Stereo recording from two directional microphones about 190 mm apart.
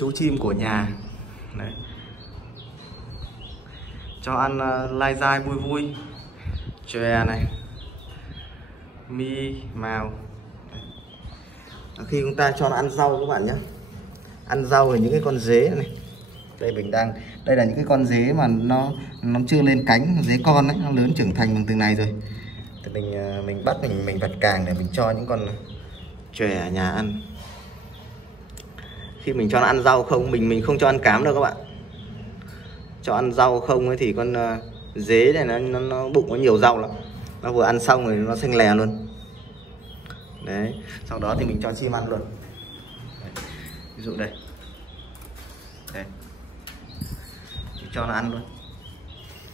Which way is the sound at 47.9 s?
Centre (ahead or behind).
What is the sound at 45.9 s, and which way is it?
A man's voice, centre (ahead or behind).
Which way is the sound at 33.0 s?
Centre (ahead or behind).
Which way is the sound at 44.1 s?
10° left (ahead or behind).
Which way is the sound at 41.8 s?
15° right (ahead or behind).